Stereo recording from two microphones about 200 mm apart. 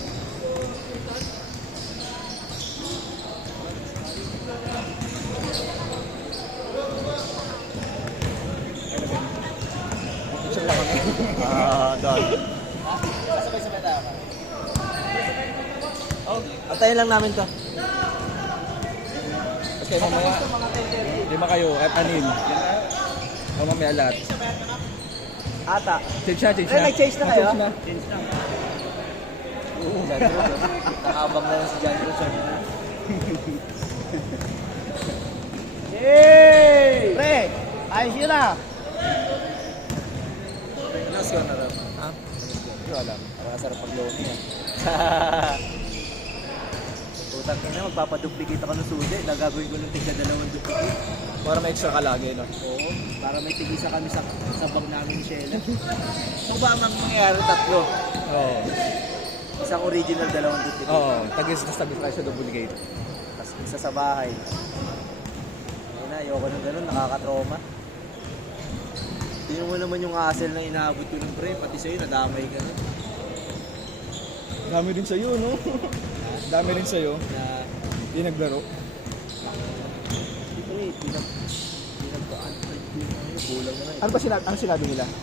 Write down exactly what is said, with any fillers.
Ah, doon. Sabay-sabay tayo. Antayin lang namin to. Kasi mamaya, lima kayo at anim. O mamaya lahat. Ata. Change na, change na. Nag-change na kayo? Change na. Oo, nakabang na lang si John Rochon. Yay! Pre, ayos yun na. Nasko na rin. Ha? Hindi ko alam. Nakasarap pag-loading eh. Utang ka na, magpapaduplicate ako ng sude. Nagagawin ko ng tigda dalawang duplicate. Para may extra ka lagi, no? Oo. Para may tigisa kami sa, sa bag namin, Shella. So ba ang mangyayari tatlo? Oo. Isang original, dalawang duplicate. Oo. Tagis na tagis tayo sa duplicate. Tapos isa sa bahay. Ayun na, ayoko ng ganun. Nakakatroma. Tingnan mo naman yung hassle na inaabot ko ng pre, pati sa'yo, nadamay ka na. Dami rin sa'yo, no? Dami rin sa'yo na hindi naglaro. Hindi pre, pinag... Pinag... Kulang na na. Ano ba sinabi, ano sinabi nila?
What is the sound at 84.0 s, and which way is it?
Speech, 30° left (ahead or behind).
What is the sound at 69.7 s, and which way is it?
Speech, 15° right (ahead or behind).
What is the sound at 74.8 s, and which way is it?
Speech, 40° right (ahead or behind).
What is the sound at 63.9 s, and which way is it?
Speech, 15° right (ahead or behind).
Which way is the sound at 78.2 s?
40° right (ahead or behind).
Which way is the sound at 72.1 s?
55° right (ahead or behind).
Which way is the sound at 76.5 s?
40° right (ahead or behind).